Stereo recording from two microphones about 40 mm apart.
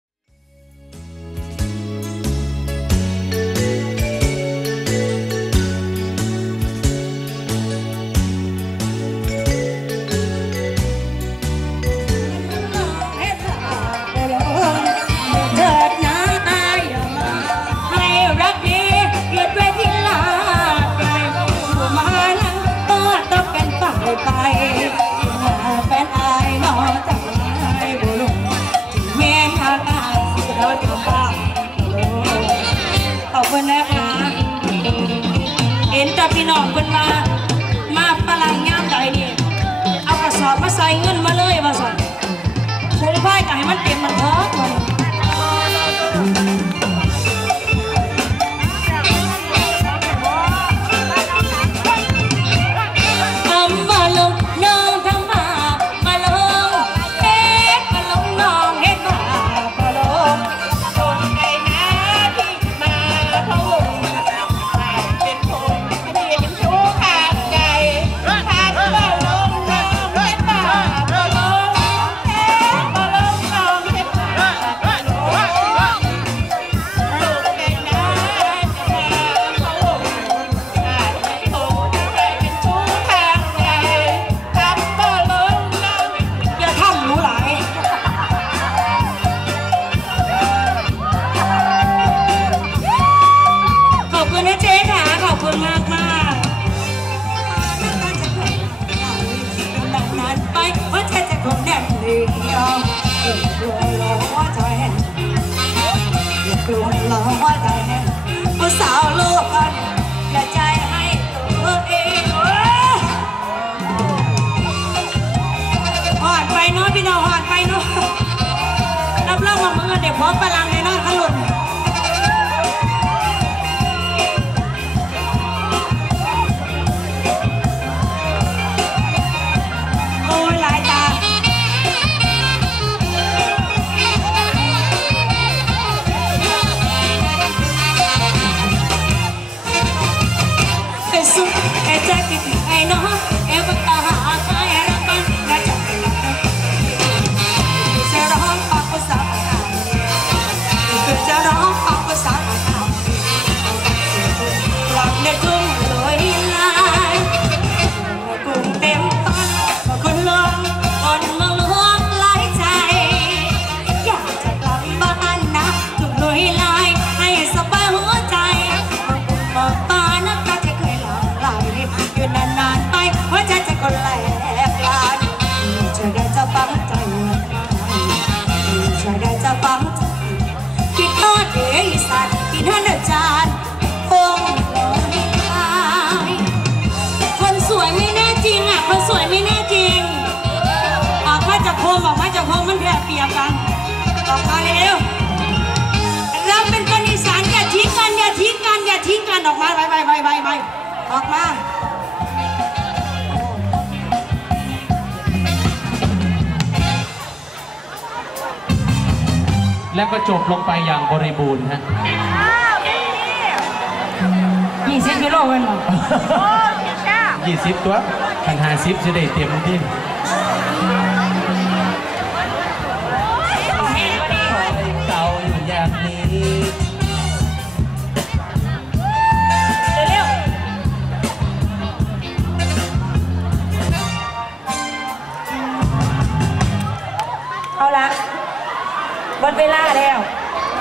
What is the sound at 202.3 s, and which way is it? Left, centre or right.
Music, centre.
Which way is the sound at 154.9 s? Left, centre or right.
Centre.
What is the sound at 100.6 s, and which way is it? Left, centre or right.
Music, centre.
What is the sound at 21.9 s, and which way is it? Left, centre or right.
Music, centre.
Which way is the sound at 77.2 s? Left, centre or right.
Centre.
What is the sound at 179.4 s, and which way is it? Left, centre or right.
Music, centre.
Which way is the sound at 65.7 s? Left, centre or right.
Centre.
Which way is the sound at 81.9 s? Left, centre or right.
Centre.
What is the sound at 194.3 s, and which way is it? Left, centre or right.
Speech, centre.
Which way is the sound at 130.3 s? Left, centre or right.
Centre.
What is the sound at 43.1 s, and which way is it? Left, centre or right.
Music, centre.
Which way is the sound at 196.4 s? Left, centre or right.
Centre.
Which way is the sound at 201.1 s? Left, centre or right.
Centre.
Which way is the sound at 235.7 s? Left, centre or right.
Centre.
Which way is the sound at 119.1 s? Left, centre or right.
Centre.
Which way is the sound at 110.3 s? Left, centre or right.
Centre.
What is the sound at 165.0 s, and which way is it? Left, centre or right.
Music, centre.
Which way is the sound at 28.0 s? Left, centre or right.
Centre.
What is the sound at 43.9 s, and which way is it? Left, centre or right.
Music, centre.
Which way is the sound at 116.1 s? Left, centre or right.
Centre.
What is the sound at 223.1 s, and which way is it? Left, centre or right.
Music, centre.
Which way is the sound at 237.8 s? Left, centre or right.
Centre.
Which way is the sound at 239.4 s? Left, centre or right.
Centre.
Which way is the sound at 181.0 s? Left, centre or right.
Centre.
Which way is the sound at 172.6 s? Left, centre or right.
Centre.